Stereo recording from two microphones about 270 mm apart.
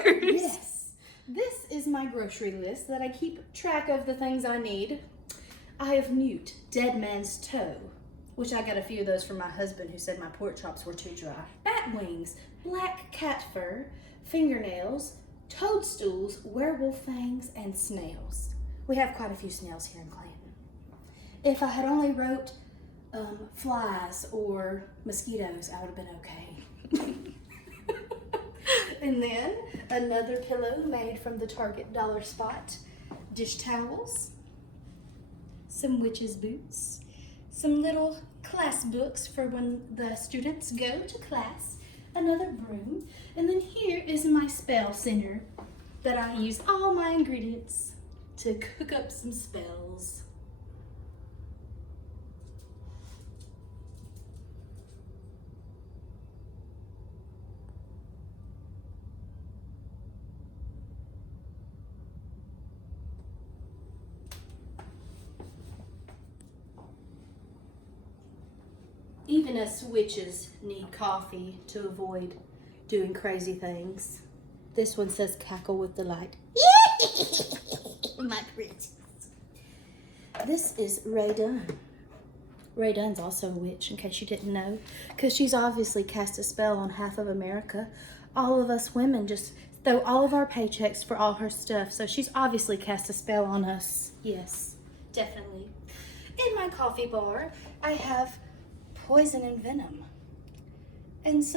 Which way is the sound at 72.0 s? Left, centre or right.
Centre.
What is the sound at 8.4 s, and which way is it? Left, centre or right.
A woman's voice, centre.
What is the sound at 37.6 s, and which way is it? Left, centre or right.
A woman's voice, left.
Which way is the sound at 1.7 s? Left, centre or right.
Centre.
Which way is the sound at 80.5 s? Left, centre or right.
Centre.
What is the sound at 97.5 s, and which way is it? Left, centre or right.
A woman's voice, right.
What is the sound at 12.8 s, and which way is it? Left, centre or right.
A woman's voice, centre.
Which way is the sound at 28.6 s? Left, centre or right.
Centre.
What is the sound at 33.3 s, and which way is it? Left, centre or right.
A woman's voice, left.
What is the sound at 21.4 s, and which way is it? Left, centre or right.
A woman's voice, centre.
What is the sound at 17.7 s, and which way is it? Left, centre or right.
A woman's voice, centre.